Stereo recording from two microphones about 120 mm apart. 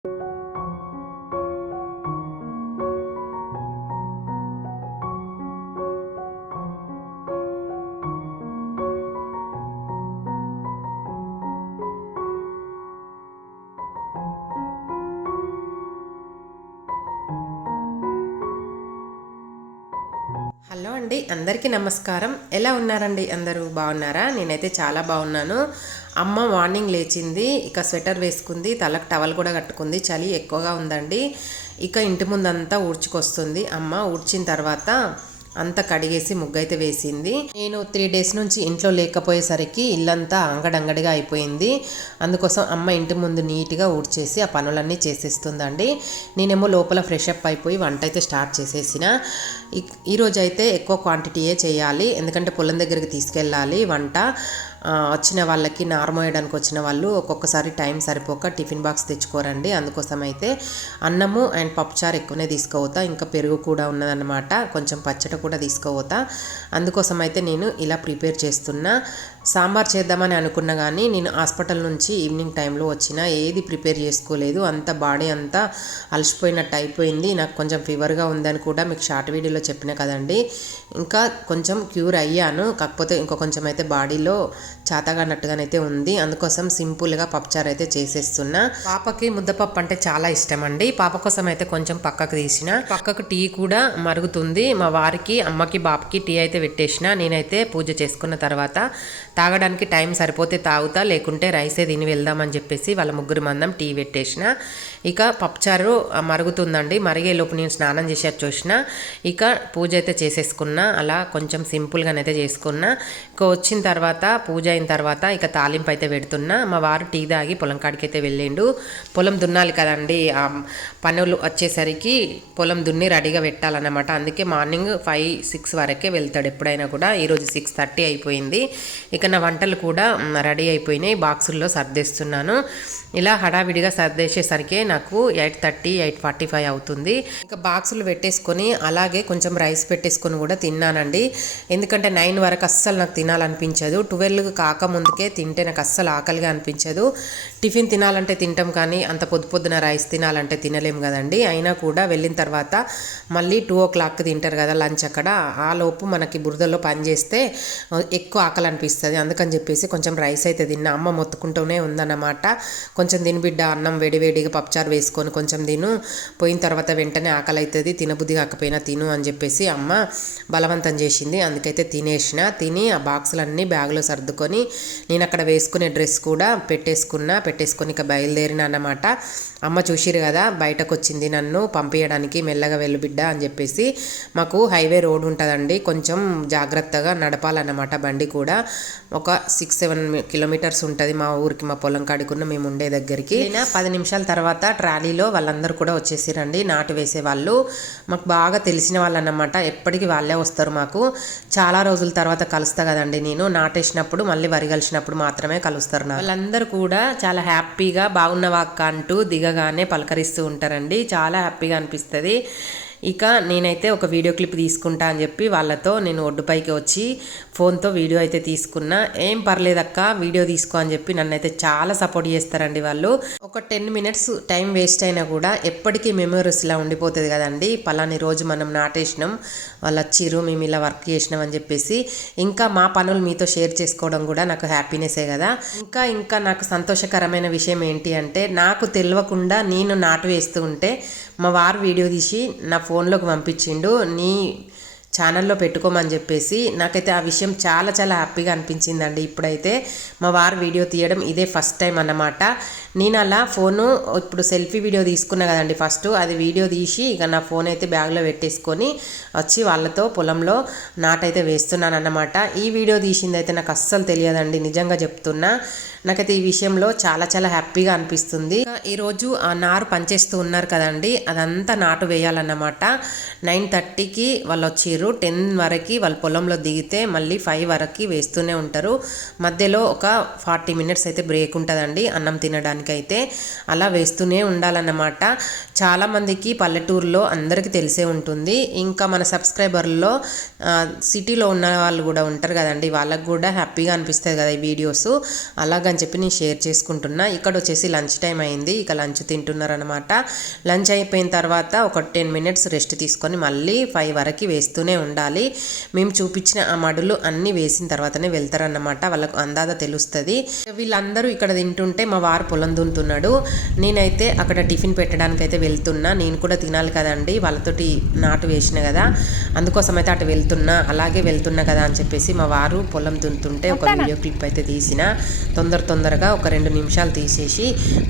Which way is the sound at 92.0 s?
25° right (ahead or behind).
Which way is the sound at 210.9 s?
20° right (ahead or behind).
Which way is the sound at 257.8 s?
20° right (ahead or behind).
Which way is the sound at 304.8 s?
20° right (ahead or behind).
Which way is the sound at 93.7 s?
15° right (ahead or behind).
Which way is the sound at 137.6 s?
30° right (ahead or behind).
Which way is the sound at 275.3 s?
5° right (ahead or behind).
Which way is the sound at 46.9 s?
25° right (ahead or behind).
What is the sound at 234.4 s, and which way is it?
A woman's voice, 25° right (ahead or behind).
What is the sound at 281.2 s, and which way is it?
A woman's voice, 20° right (ahead or behind).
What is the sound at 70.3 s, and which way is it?
A woman's voice, 20° right (ahead or behind).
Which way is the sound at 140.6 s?
25° right (ahead or behind).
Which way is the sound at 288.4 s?
40° right (ahead or behind).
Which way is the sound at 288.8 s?
25° right (ahead or behind).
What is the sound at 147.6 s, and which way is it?
Speech, 40° right (ahead or behind).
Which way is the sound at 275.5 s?
20° right (ahead or behind).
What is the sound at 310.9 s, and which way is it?
A woman's voice, 20° right (ahead or behind).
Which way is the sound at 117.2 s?
15° right (ahead or behind).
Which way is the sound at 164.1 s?
30° right (ahead or behind).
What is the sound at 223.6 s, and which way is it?
Speech, 30° right (ahead or behind).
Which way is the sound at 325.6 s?
10° right (ahead or behind).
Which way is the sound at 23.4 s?
20° right (ahead or behind).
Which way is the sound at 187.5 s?
30° right (ahead or behind).